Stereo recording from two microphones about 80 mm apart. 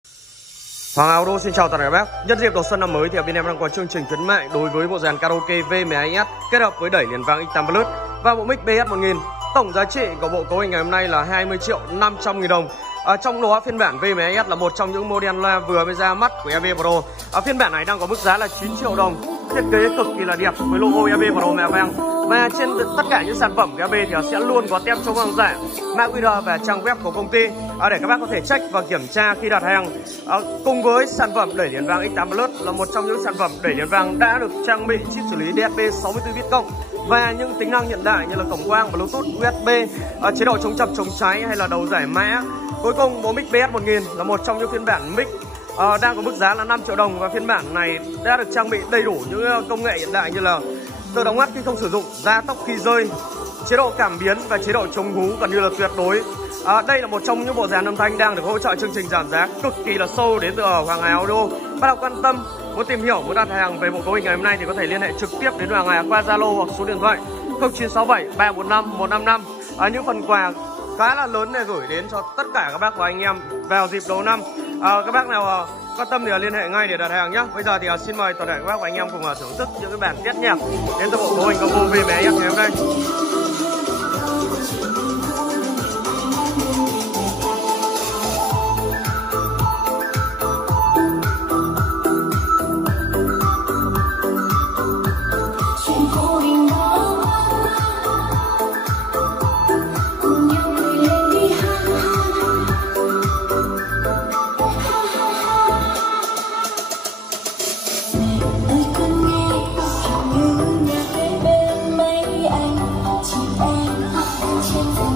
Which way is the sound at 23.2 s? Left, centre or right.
Right.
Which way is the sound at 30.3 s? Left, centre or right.
Right.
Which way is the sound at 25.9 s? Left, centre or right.
Right.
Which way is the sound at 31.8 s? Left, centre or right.
Right.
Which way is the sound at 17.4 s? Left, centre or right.
Right.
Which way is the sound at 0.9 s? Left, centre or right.
Right.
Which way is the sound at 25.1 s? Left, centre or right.
Centre.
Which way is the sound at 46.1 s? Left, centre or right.
Right.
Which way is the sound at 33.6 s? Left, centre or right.
Right.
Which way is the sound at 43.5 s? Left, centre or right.
Right.